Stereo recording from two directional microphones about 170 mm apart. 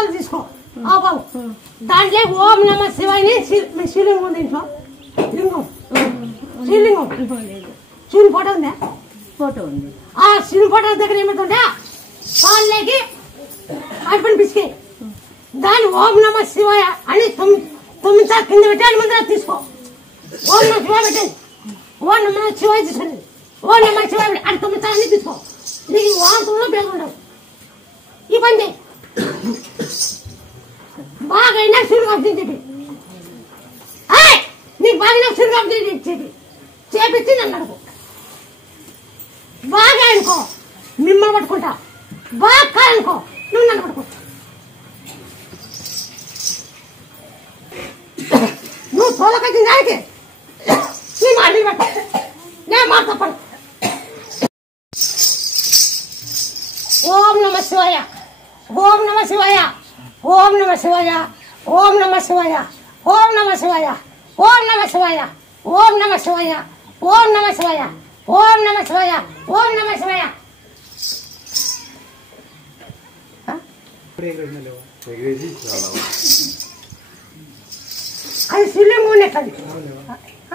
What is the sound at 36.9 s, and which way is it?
Speech, 20° left (ahead or behind).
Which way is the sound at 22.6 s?
10° left (ahead or behind).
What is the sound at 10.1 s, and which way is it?
A man's voice, 20° left (ahead or behind).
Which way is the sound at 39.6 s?
15° left (ahead or behind).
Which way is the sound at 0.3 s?
15° left (ahead or behind).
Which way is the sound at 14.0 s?
15° left (ahead or behind).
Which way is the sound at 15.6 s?
15° left (ahead or behind).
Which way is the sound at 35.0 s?
20° left (ahead or behind).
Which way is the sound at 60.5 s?
15° left (ahead or behind).